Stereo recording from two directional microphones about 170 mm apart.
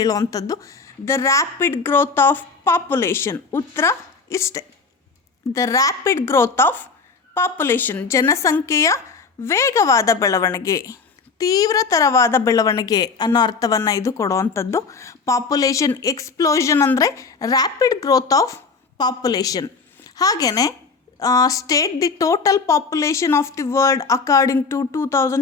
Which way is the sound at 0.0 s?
20° left (ahead or behind).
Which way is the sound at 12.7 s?
20° left (ahead or behind).